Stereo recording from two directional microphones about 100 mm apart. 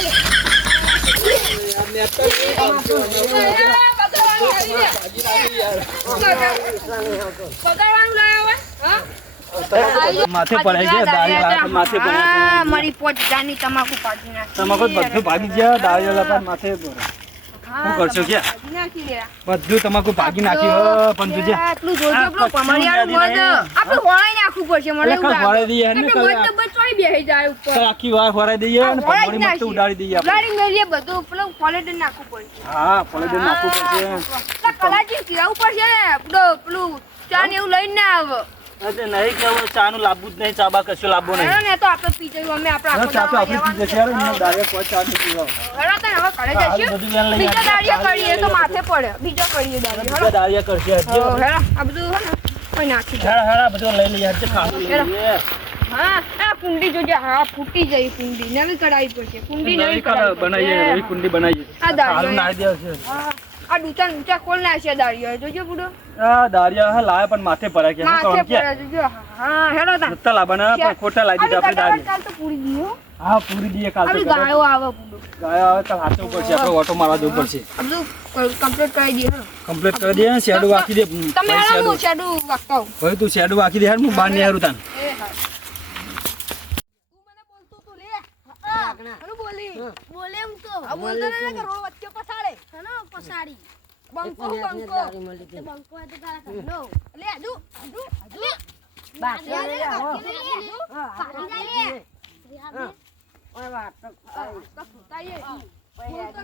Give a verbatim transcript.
માથે પડાઈ ગયા દાળિયા માથે પડાઈ મારી પોચ જાની તમાકુ પાડી નાખી તમાકુ બધું ભાગી ગયા દાળિયા પર માથે શું કરશો કે બધું તમાકુ ભાગી નાખી હો પણ તુજે આટલું જોજો બ્રો પમરિયાનું મદ આપણે હોળાઈ નાખવું પડશે મને એવું લાગે હોળાઈ દઈએ ને મદ તો બચવાઈ બેહી જાય ઉપર આખી વાર હોળાઈ દઈએ અને પમરી મત ઉડાડી દઈએ આપણે ઉડાડી મેલીએ બધું પેલો પોલેડન નાખવું પડશે હા પોલેડન નાખવું પડશે કલાજી કીરાવું પડશે પેલો પેલું ચા ને એવું લઈને આવ અરે નહીં કેવું ચા નું લાવવું જ નહીં ચાબા કશું લાવવું નહીં ને તો આપણે પી જઈએ અમે આપણે ચા તો આપણે પી જઈએ યાર મને ડાયરેક્ટ કોઈ ચા નહીં પીવા હરા તો હવે કરે જઈશું બીજો દાળિયા કરીએ તો માથે પડે બીજો કરીએ દાળિયા હરા દાળિયા કરશે હરા આ બધું હે ને કોઈ નાખી હરા હરા બધું લઈ લઈએ આજે ખાવું લઈએ હા આ કુંડી જોજે હા ફૂટી જાય કુંડી નવી કઢાઈ પડશે કુંડી નવી કઢાઈ બનાવીએ નવી કુંડી બનાવીએ આ દાળિયા નાઈ દે છે હા આ દુચા દુચા કોલ ના છે દાળિયા જોજો બુડો આ દાળિયા હા લાવે પણ માથે પડા કે કોણ કે હા હેલો તા નતા લાવના પણ ખોટા લાગી દે આપણે દાળિયા કાલ તો પૂરી દીયો હા પૂરી દીએ કાલ તો ગાયો આવે બુડો ગાયો આવે તો હાથો ઉપર છે આપણે ઓટો મારવા દઉં પડશે બધું કમ્પ્લીટ કરી દે કમ્પ્લીટ કરી દે શેડો વાકી દે તમે આનું શેડો વાકતાઓ હવે તું શેડો વાકી દે હું બાર ને હારું તાન એ હા તું મને બોલતો તો લે આગણા હું બોલી બોલે હું તો આ બોલતો ને કે રોડ વચ્ચે પસાડે હનો પસાડી બંકો બંકો બંકો તો તારા નો લે આજુ આજુ આજુ બાકી લે હા પાડી લે ઓય વાત તો તાઈએ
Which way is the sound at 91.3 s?
10° left (ahead or behind).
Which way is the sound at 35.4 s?
30° left (ahead or behind).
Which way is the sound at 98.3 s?
50° left (ahead or behind).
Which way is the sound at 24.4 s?
20° right (ahead or behind).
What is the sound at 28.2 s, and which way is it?
Speech, 45° left (ahead or behind).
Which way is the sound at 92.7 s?
25° left (ahead or behind).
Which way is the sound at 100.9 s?
30° left (ahead or behind).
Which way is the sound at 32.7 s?
10° left (ahead or behind).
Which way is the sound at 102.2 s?
50° left (ahead or behind).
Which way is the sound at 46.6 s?
25° left (ahead or behind).